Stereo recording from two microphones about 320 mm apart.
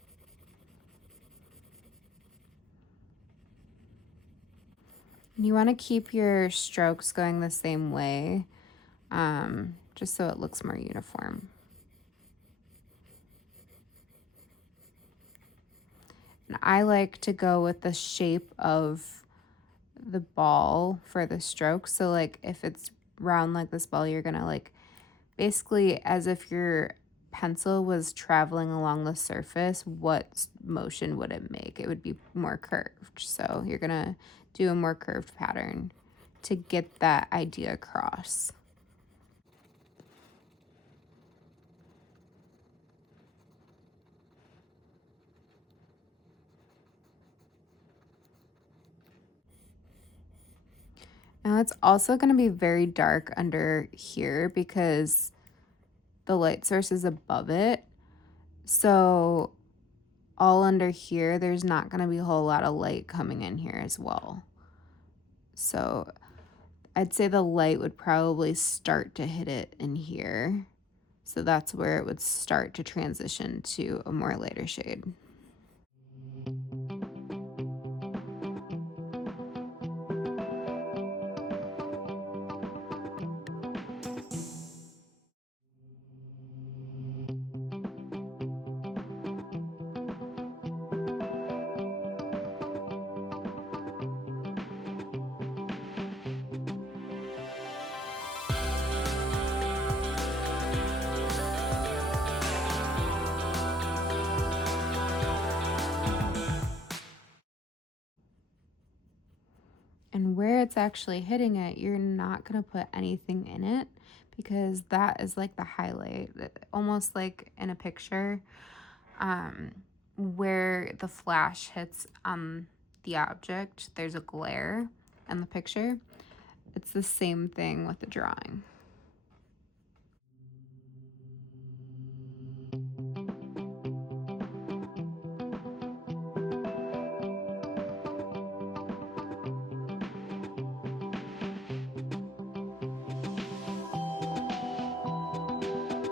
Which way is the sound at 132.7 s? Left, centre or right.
Centre.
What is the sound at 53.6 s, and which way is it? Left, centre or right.
Speech, centre.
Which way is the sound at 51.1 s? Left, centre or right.
Centre.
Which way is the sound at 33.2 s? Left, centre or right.
Centre.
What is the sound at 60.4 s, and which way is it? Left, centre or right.
Speech, centre.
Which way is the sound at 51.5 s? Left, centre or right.
Centre.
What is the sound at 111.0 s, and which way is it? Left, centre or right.
Speech, centre.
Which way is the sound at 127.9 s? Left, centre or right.
Left.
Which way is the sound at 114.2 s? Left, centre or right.
Centre.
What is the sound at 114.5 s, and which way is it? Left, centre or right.
A woman's voice, centre.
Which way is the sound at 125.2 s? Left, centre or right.
Centre.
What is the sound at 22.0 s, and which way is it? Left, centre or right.
A woman's voice, centre.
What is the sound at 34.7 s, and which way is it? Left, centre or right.
Speech, centre.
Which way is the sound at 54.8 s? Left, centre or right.
Centre.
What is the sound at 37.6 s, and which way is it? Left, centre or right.
Speech, centre.